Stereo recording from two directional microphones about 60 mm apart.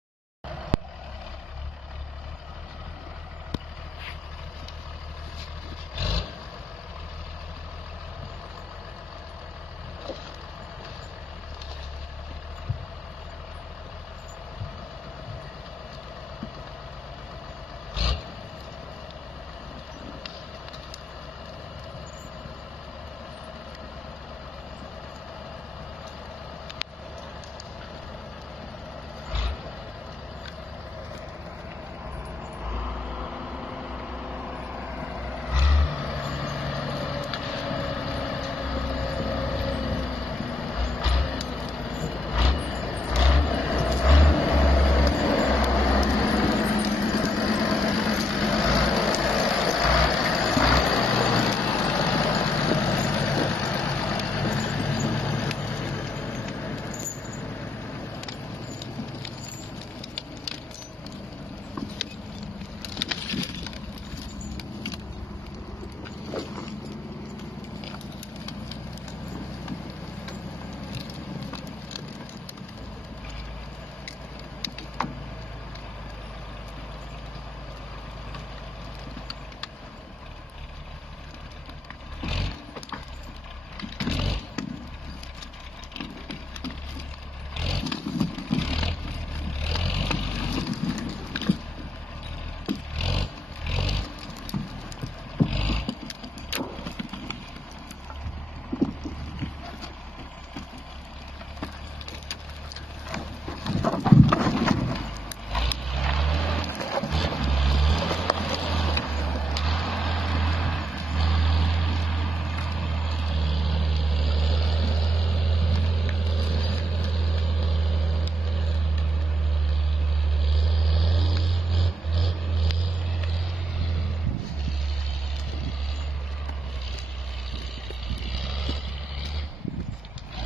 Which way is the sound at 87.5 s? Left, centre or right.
Centre.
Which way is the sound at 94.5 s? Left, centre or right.
Centre.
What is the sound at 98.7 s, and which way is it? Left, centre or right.
Boat, left.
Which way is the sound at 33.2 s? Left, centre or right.
Centre.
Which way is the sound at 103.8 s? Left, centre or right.
Centre.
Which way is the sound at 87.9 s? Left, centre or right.
Left.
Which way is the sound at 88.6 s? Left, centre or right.
Centre.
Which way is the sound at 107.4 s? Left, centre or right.
Centre.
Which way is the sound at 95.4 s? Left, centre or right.
Centre.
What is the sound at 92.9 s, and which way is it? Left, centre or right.
Vehicle, centre.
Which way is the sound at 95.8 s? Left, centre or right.
Left.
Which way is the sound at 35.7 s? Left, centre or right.
Centre.